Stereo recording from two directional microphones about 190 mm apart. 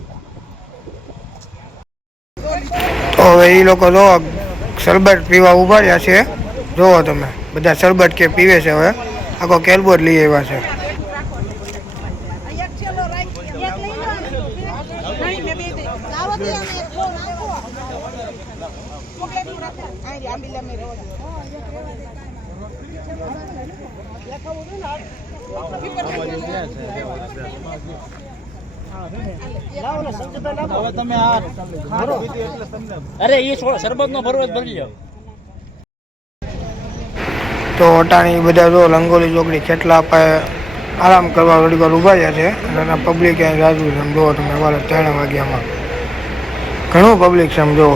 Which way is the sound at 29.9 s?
10° left (ahead or behind).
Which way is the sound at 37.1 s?
Centre (ahead or behind).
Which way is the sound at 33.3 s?
75° left (ahead or behind).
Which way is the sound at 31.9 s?
20° right (ahead or behind).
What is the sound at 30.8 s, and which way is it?
Speech, 45° right (ahead or behind).